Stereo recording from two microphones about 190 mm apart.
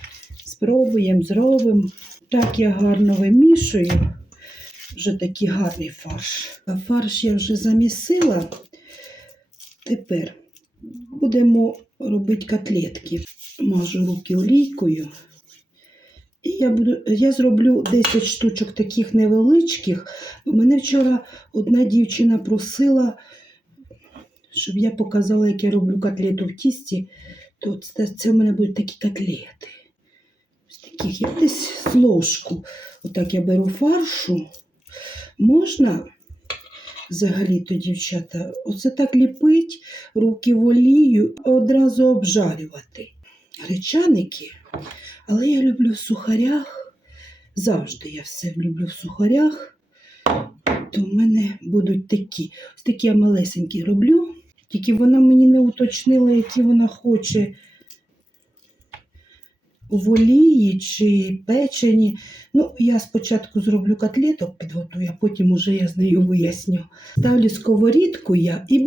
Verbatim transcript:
Спробуємо, зробимо. Так я гарно вимішую. Вже такий гарний фарш. А фарш я вже замісила. Тепер будемо робити котлетки. Мажу руки олійкою. І я, буду, я зроблю десять штучок таких невеличких. Мене вчора одна дівчина просила, щоб я показала, як я роблю котлету в тісті. То це, це в мене будуть такі котлети. Ось таких, я десь з ложку. Отак я беру фаршу. Можна взагалі-то, дівчата, оце так ліпить, руки в олію, одразу обжарювати. Гречаники. Але я люблю в сухарях, завжди я все люблю в сухарях, то в мене будуть такі. Ось такі я малесенькі роблю, тільки вона мені не уточнила, які вона хоче в олії чи печені. Ну, я спочатку зроблю котлеток, підготую, а потім уже я з нею виясню. Ставлю сковорідку я і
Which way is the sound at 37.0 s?
20° left (ahead or behind).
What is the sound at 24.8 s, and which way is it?
Speech, 20° left (ahead or behind).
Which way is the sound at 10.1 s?
25° right (ahead or behind).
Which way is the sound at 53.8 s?
10° left (ahead or behind).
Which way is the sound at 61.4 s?
20° left (ahead or behind).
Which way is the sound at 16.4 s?
20° left (ahead or behind).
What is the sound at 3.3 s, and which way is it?
Speech, centre (ahead or behind).